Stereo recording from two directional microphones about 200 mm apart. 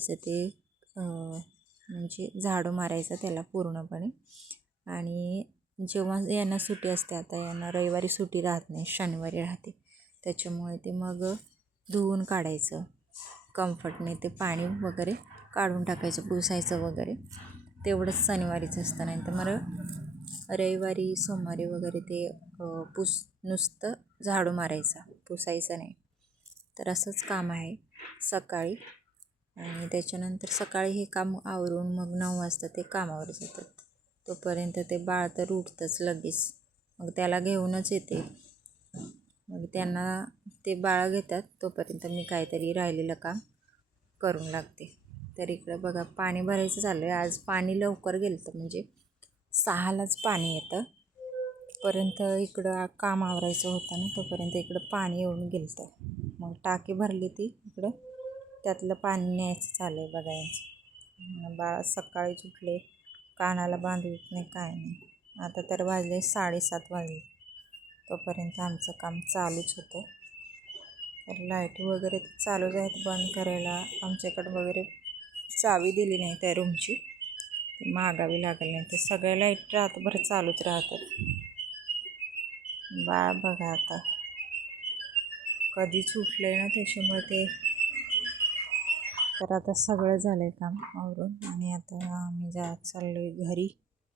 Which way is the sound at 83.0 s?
10° right (ahead or behind).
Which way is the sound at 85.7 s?
10° right (ahead or behind).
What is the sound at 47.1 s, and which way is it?
A woman's voice, 10° right (ahead or behind).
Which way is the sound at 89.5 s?
15° right (ahead or behind).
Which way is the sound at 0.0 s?
10° right (ahead or behind).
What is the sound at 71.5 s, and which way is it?
Speech, 10° right (ahead or behind).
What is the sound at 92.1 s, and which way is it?
Speech, 10° right (ahead or behind).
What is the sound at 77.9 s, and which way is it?
A woman's voice, 15° right (ahead or behind).